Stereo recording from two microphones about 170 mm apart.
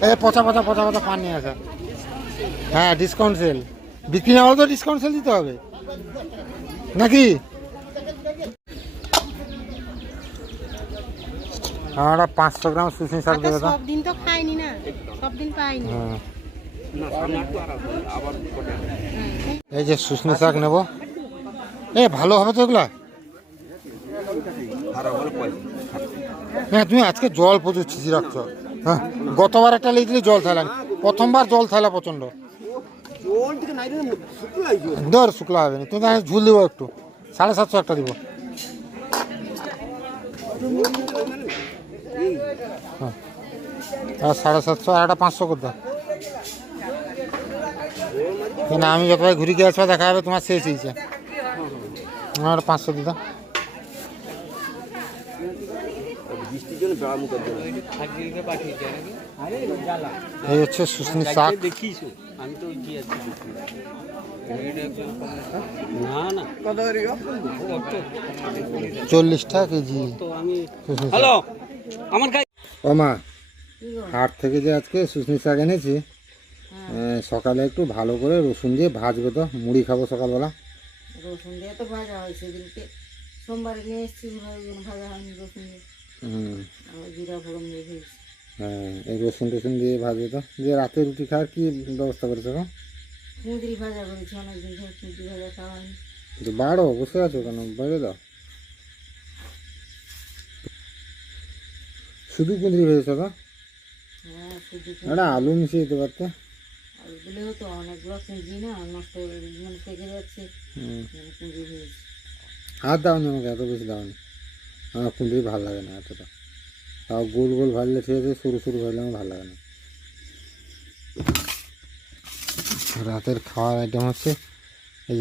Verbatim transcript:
এই পচা পচা পচা পচা পান নিয়ে আসা। হ্যাঁ ডিসকাউন্ট সেল, বিক্রি না হলে তো ডিসকাউন্ট সেল দিতে হবে নাকি? আমরা পাঁচশো গ্রাম সুসি শাক দেবো। সব দিন তো খাইনি না, সব দিন পাইনি। এই যে সুসনি শাক নেব, এ ভালো হবে তো এগুলা? হ্যাঁ তুমি আজকে জল প্রচুর ছিঁচি রাখছো। হ্যাঁ গতবার একটা লেগেছিল জল থাইলাম, প্রথমবার জল থাইলা প্রচন্ড। ধর শুকলা হবে না, তুমি ঝুল দিব একটু, সাড়ে সাতশো একটা দিব। হ্যাঁ আর সাড়ে সাতশো আর একটা পাঁচশো করে দাও। না আমি যত ঘুরে গিয়ে আসবো দেখা যাবে তোমার শেষ হয়েছে। আমার পাঁচশো দিদা। এই হচ্ছে সুসনি শাক। চল্লিশ টাকা কেজি। ও মা, হাট থেকে যে আজকে সুসনি শাক এনেছি, সকালে একটু ভালো করে রসুন দিয়ে ভাজবে তো, মুড়ি খাবো সকালবেলা। রসুন দিয়ে তো ভাজা হয় সেদিনকে, সোমবারে নিয়ে এসেছি, ভাজা হয়নি রসুন দিয়ে। হুম জিরা ফোড়ন দিয়ে ভেজেছি। হ্যাঁ এই রসুন টসুন দিয়ে ভাজবে তো। যে রাতে রুটি খাওয়ার কি ব্যবস্থা করেছো? কুঁদরি ভাজা করেছি, অনেকদিন ধরে কুঁদরি ভাজা খাওয়া হয়নি। বাড়ো, বসে আছো কেন? বাইরে দাও। শুধু কুঁদরি ভেজেছো তো? হ্যাঁ শুধু। একটা আলু মিশিয়ে দিতে পারতে। আলু দিলেও তো অনেকগুলো কুঁদরি না নষ্ট মানে থেকে যাচ্ছে। কুঁদরি ভেজেছি। আর দাওনি আমাকে, এত বেশি দাওনি, আমার কুঁদরি ভালো লাগে না এতটা। তাও গোল গোল ভাজলে ঠিক আছে, সরু সরু ভাজলে আমার ভালো লাগে না। রাতের খাওয়ার আইটেম হচ্ছে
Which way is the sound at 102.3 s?
15° left (ahead or behind).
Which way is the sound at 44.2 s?
10° left (ahead or behind).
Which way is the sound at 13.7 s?
90° left.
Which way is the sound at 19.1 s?
80° left.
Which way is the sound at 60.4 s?
10° left (ahead or behind).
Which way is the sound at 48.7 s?
10° left (ahead or behind).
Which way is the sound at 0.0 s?
20° left (ahead or behind).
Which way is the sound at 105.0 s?
10° left (ahead or behind).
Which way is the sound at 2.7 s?
15° left (ahead or behind).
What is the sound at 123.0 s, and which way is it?
Speech, 5° right (ahead or behind).